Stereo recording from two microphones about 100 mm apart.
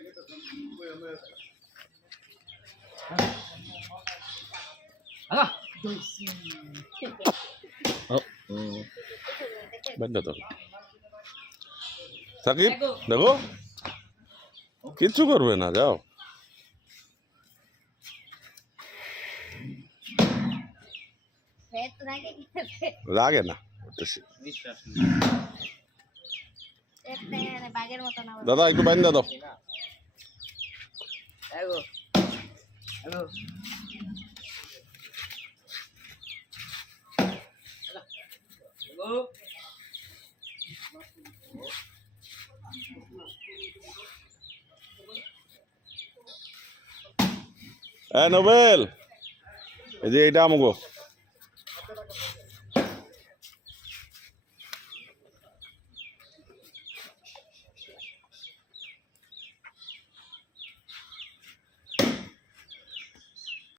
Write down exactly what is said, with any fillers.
Ano? Oh, hmm. Banda to. Shakib দেখো কিচ্ছু করবে না, যাও। লাগে না দাদা, একটু বাইন্দা দাও। এ নোবেল, এই যে এইটা আমগো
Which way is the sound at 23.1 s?
40° right (ahead or behind).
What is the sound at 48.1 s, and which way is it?
Speech, 40° right (ahead or behind).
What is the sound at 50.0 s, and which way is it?
Speech, 30° right (ahead or behind).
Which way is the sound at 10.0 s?
55° right (ahead or behind).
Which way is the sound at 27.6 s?
15° left (ahead or behind).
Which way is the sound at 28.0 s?
30° left (ahead or behind).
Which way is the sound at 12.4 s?
45° right (ahead or behind).